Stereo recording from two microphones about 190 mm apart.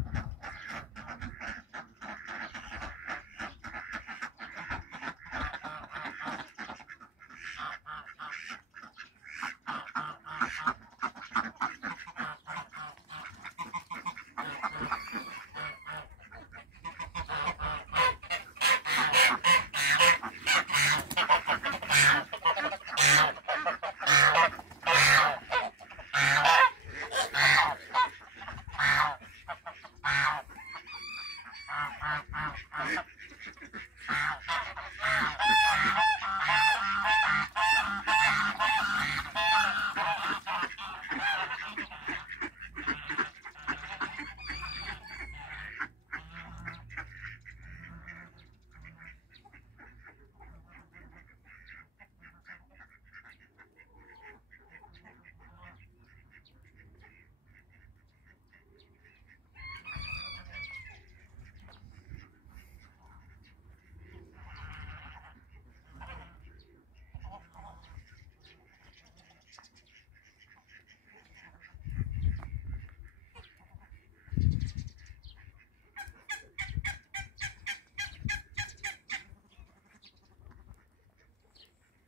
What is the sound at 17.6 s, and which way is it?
Goose, 60° right (ahead or behind).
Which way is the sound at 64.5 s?
10° right (ahead or behind).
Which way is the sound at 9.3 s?
5° right (ahead or behind).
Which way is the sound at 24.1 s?
20° right (ahead or behind).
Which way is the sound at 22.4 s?
30° right (ahead or behind).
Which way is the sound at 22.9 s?
35° right (ahead or behind).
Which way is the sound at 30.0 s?
5° left (ahead or behind).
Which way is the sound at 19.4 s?
55° right (ahead or behind).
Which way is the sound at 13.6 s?
35° right (ahead or behind).